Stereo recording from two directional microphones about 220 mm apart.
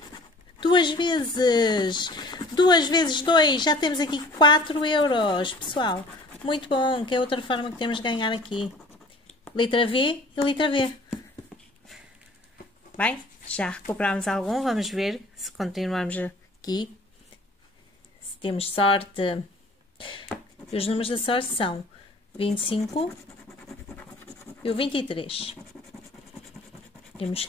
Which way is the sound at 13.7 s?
5° left (ahead or behind).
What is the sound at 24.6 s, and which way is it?
A woman's voice, 25° left (ahead or behind).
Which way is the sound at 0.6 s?
20° left (ahead or behind).